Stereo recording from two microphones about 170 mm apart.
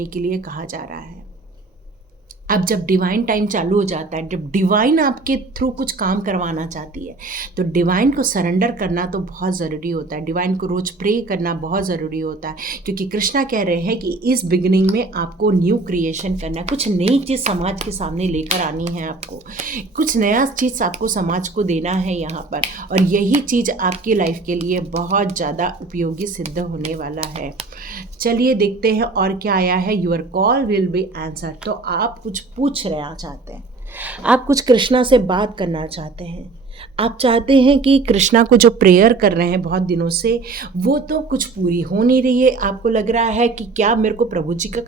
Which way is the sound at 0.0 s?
55° right (ahead or behind).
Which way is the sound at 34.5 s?
20° right (ahead or behind).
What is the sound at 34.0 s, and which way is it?
A woman's voice, 10° right (ahead or behind).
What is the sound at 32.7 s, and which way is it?
Speech, 30° right (ahead or behind).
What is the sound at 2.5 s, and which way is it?
Speech, 55° right (ahead or behind).